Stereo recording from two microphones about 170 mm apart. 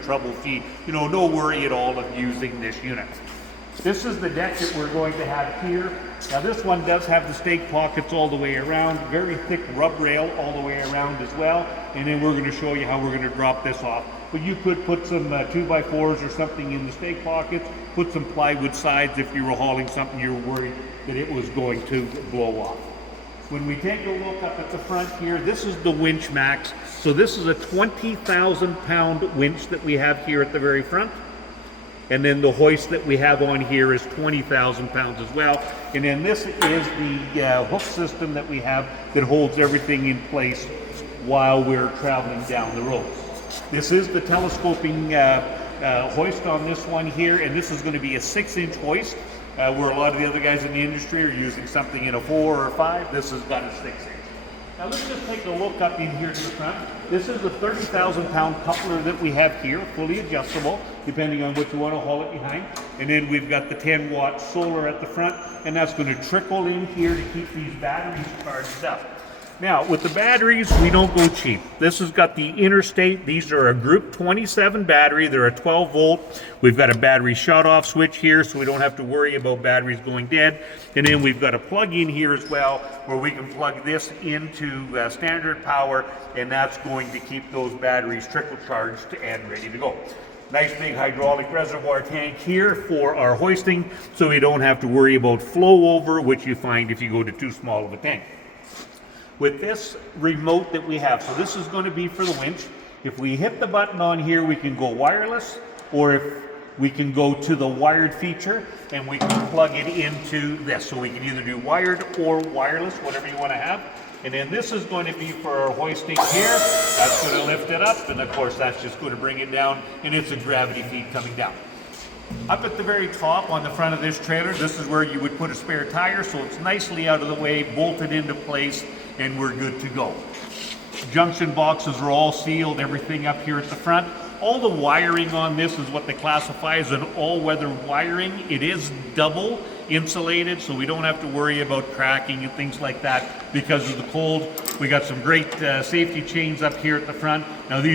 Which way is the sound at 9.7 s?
35° left (ahead or behind).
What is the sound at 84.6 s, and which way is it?
Speech, 25° left (ahead or behind).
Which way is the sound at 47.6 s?
35° left (ahead or behind).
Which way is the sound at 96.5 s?
90° left.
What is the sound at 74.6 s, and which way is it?
A man's voice, 90° left.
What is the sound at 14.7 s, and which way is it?
Speech, 35° left (ahead or behind).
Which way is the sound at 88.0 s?
15° left (ahead or behind).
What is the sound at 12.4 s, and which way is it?
A man's voice, 50° left (ahead or behind).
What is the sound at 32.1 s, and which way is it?
A man's voice, 80° left.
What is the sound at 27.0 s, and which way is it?
Speech, 90° left.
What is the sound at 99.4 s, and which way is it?
Speech, 25° left (ahead or behind).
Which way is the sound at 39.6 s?
40° left (ahead or behind).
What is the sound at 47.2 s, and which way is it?
Speech, 50° left (ahead or behind).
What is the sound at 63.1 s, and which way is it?
Speech, 65° left (ahead or behind).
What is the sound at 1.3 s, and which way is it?
Speech, 20° right (ahead or behind).